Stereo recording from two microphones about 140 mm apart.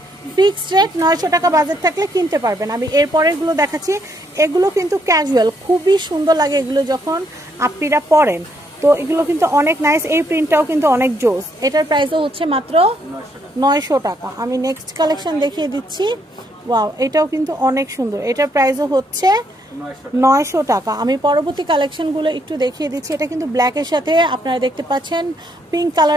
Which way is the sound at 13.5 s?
30° right (ahead or behind).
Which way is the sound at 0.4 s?
35° right (ahead or behind).